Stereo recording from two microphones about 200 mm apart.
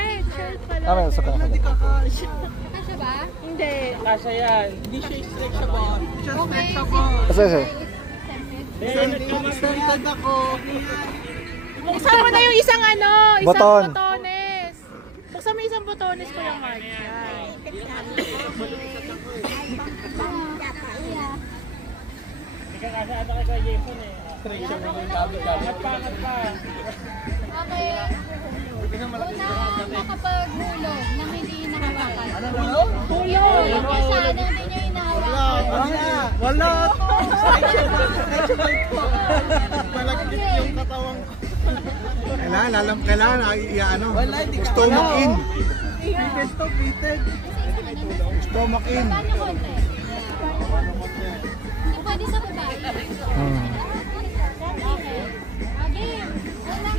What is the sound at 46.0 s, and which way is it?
Speech, 50° right (ahead or behind).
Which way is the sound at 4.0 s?
55° right (ahead or behind).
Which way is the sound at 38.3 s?
15° left (ahead or behind).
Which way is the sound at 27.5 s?
25° right (ahead or behind).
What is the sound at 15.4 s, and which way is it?
Speech, 60° right (ahead or behind).